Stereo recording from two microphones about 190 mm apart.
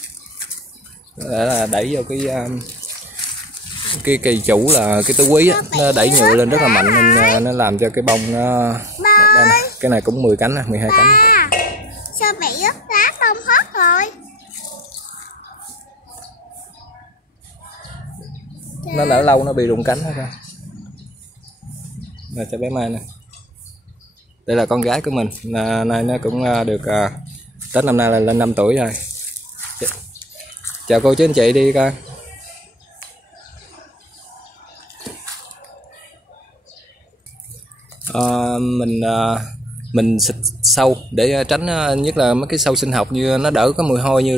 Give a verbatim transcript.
Là đẩy vô cái cái cây chủ là cái tứ quý á, nó đẩy nhựa lên rất là mạnh nên nó làm cho cái bông nó đây này. Cái này cũng mười cánh, mười hai cánh. Sao bị ướt lá bông hết rồi? Nó nở lâu nó bị rụng cánh hết rồi. Là cho bé Mai nè. Đây là con gái của mình, là nay nó cũng được Tết năm nay là lên năm tuổi rồi. Chào cô chú anh chị đi con. À, mình à, mình xịt sâu để tránh nhất là mấy cái sâu sinh học như nó đỡ có mùi hôi như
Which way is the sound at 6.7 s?
50° left (ahead or behind).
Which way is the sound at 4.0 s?
10° right (ahead or behind).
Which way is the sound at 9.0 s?
50° left (ahead or behind).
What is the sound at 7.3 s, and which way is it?
Speech, 15° right (ahead or behind).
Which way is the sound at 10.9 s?
50° left (ahead or behind).